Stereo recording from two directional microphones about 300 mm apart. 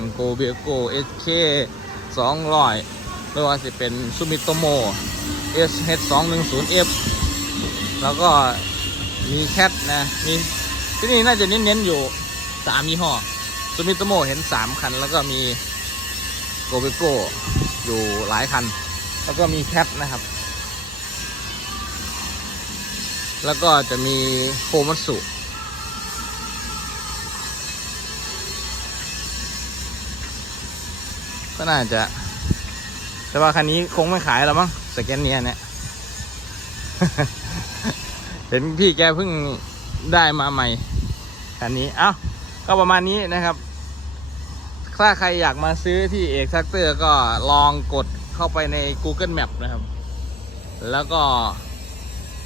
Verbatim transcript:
โกเบียโก เอส เค สองร้อยหรือว่าจะเป็นซูมิโตโม เอส เอช สองหนึ่งศูนย์ เอฟ แล้วก็มีแคทนะมีที่นี่น่าจะเน้นๆอยู่สามยี่ห้อซูมิโตโมเห็นสามคันแล้วก็มีโกเบโกอยู่หลายคันแล้วก็มีแคทนะครับแล้วก็จะมีโคมัตสึก็น่าจะแต่ว่าคันนี้คงไม่ขายแล้วมั้งสแกนเนียเนี่ย เห็นพี่แกเพิ่งได้มาใหม่คันนี้เอ้าก็ประมาณนี้นะครับถ้าใครอยากมาซื้อที่เอกแท็กเตอร์ก็ลองกดเข้าไปใน กูเกิล แมป นะครับแล้วก็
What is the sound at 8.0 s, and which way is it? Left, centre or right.
Speech, centre.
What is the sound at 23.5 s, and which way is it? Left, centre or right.
Speech, centre.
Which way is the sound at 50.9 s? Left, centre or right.
Centre.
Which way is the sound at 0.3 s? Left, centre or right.
Centre.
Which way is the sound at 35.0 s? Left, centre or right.
Centre.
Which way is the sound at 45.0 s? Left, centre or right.
Centre.